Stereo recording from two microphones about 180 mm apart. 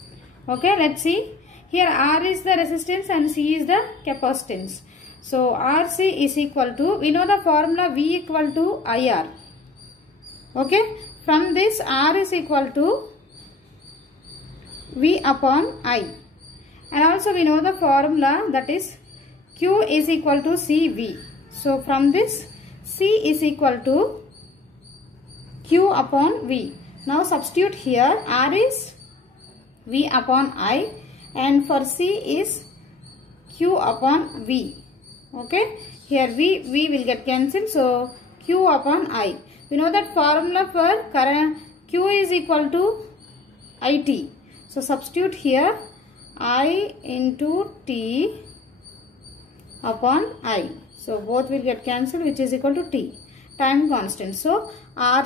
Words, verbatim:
Okay, let's see. Here R is the resistance and C is the capacitance. So R C is equal to, we know the formula V equal to I R. Okay, from this R is equal to V upon I. And also we know the formula, that is Q is equal to C V. So from this C is equal to Q upon V. Now substitute here, R is V upon I and for C is Q upon V. Okay, here V, V will get cancelled, so Q upon I. We know that formula for current Q is equal to I T. So substitute here I into T upon I. So both will get cancelled, which is equal to T, time constant. So R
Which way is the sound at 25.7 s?
30° left (ahead or behind).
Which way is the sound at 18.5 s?
40° left (ahead or behind).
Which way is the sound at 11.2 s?
30° left (ahead or behind).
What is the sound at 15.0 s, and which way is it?
A woman's voice, 35° left (ahead or behind).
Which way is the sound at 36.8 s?
40° left (ahead or behind).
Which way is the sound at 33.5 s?
40° left (ahead or behind).